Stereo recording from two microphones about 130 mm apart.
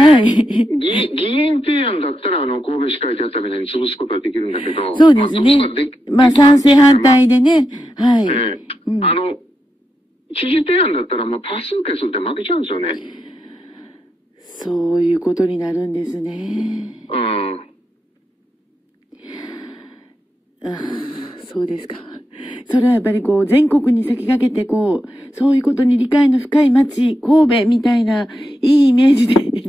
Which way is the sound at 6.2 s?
35° left (ahead or behind).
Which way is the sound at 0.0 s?
40° left (ahead or behind).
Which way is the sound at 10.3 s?
50° left (ahead or behind).